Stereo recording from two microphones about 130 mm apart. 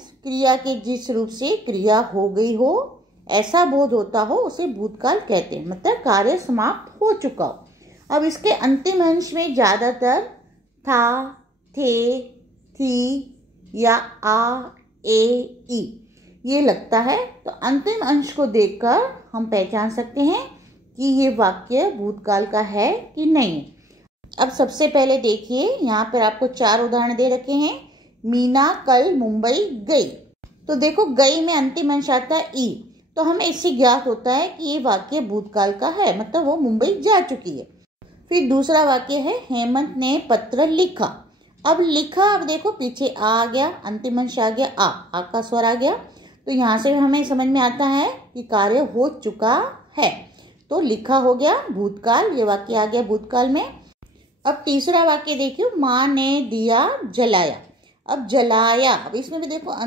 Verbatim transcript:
क्रिया के जिस रूप से क्रिया हो गई हो ऐसा बोध होता हो उसे भूतकाल कहते हैं, मतलब कार्य समाप्त हो चुका हो। अब इसके अंतिम अंश में ज़्यादातर था, थे, थी या आ, ए, ई ये लगता है, तो अंतिम अंश को देखकर हम पहचान सकते हैं कि ये वाक्य भूतकाल का है कि नहीं। अब सबसे पहले देखिए, यहाँ पर आपको चार उदाहरण दे रखे हैं। मीना कल मुंबई गई, तो देखो गई में अंतिम अंश आता है ई, तो हमें इससे ज्ञात होता है कि ये वाक्य भूतकाल का है, मतलब वो मुंबई जा चुकी है। फिर दूसरा वाक्य है हेमंत ने पत्र लिखा। अब लिखा, अब देखो पीछे आ आ गया, अंतिम अंश आ गया आ, आ का स्वर आ गया, तो यहाँ से हमें समझ में आता है कि कार्य हो चुका है, तो लिखा हो गया भूतकाल, ये वाक्य आ गया भूतकाल में। अब तीसरा वाक्य देखियो, माँ ने दिया जलाया। अब जलाया, अब इसमें भी देखो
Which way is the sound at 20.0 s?
25° right (ahead or behind).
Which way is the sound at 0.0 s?
35° right (ahead or behind).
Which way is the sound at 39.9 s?
35° right (ahead or behind).